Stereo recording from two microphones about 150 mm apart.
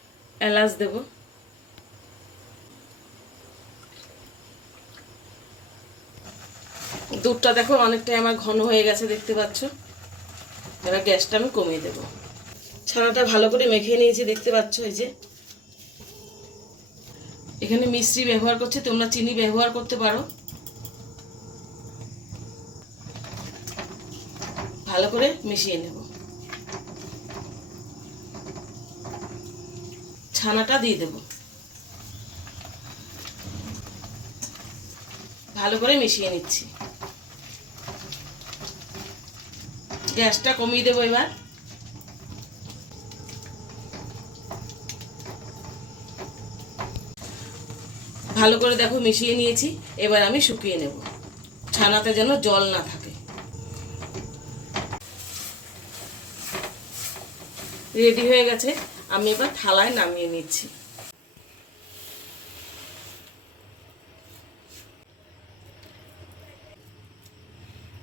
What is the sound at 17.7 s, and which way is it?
Speech, 60° left (ahead or behind).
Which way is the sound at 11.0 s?
60° left (ahead or behind).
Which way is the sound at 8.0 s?
75° left (ahead or behind).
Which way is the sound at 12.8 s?
50° left (ahead or behind).